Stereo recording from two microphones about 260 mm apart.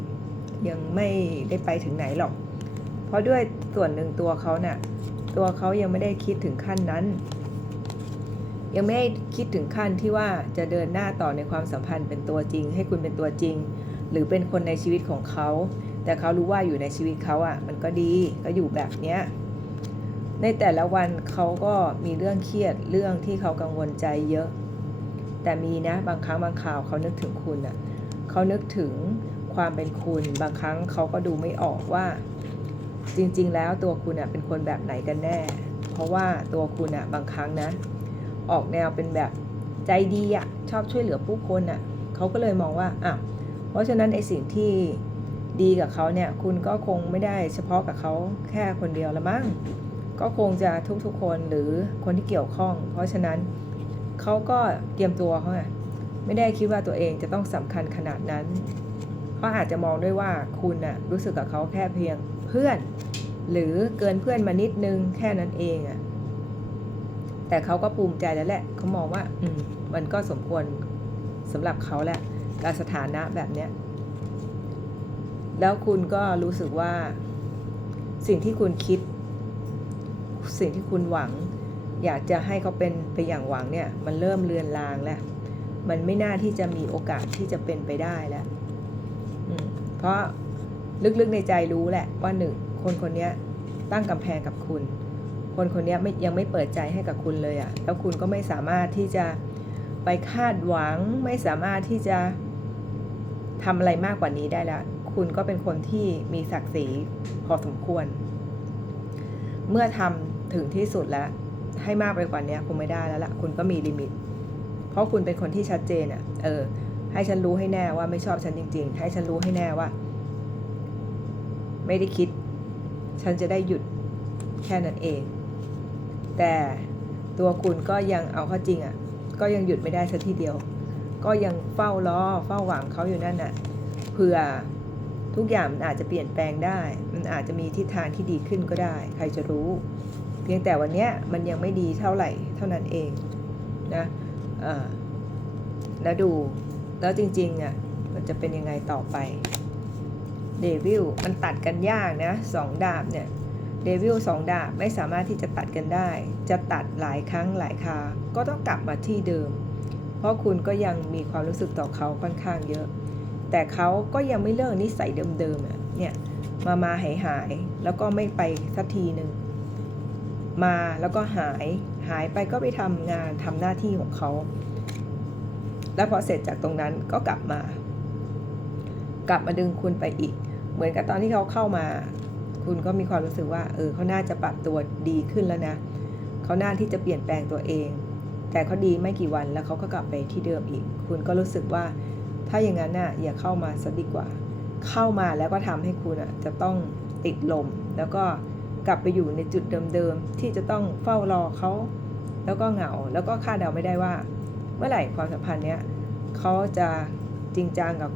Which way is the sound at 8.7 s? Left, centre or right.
Centre.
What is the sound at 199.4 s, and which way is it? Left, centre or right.
Speech, centre.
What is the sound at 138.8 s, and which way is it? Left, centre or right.
Speech, centre.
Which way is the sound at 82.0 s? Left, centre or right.
Centre.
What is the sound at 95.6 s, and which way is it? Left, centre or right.
Speech, centre.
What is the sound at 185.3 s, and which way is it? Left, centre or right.
Speech, centre.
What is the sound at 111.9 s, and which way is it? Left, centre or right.
Speech, centre.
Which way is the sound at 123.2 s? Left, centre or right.
Centre.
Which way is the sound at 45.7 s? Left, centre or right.
Centre.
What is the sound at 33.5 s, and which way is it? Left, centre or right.
Speech, centre.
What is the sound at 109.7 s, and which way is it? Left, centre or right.
Speech, centre.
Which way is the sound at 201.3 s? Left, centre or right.
Centre.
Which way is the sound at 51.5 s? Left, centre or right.
Centre.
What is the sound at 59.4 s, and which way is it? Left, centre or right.
Speech, centre.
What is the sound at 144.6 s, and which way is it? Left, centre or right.
Speech, centre.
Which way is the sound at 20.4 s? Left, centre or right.
Centre.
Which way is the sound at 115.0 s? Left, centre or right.
Centre.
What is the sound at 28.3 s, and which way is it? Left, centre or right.
Speech, centre.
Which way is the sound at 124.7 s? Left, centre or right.
Centre.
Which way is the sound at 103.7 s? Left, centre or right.
Centre.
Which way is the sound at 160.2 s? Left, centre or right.
Centre.